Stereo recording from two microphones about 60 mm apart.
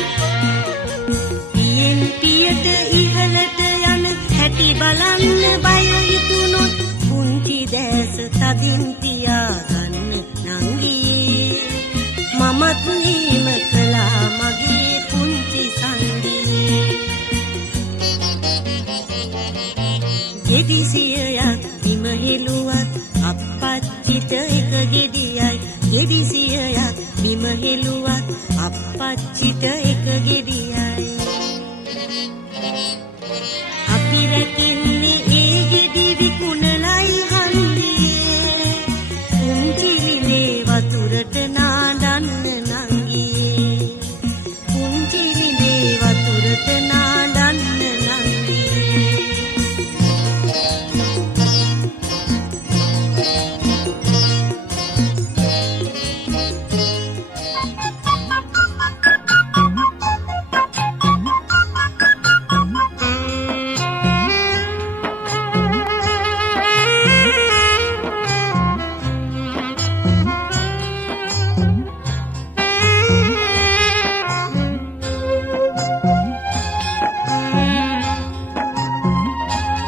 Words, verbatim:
පියෙන් පියට ඉහළට යන හැටි බලන්න බය හිතුනොත් පුංචි දැස තදින් තියාගන්න නංගියේ මමත් හිම කළා මගේ පුංචි සංගියේ ගෙඩිසියක් බිම හෙළුවත් අප්පච්චිට එක ගෙඩියයි ගෙඩිසියක් බිම හෙළුවත් අප්පච්චිට එක ගෙඩියයි අපි රැකෙන්නේ ඒ ගෙඩි විකුණලයි හන්දියේ පුංචි ලිලේ වතුරට නාඩන්න නංගියේ පුංචි ලිලේ වතුරට නාඩන්න නංගියේ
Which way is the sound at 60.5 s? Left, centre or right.
Left.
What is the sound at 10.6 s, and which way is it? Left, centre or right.
Music, left.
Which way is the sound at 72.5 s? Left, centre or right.
Left.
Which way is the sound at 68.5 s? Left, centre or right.
Left.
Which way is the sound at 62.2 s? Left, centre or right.
Left.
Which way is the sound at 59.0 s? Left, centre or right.
Left.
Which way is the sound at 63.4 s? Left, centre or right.
Left.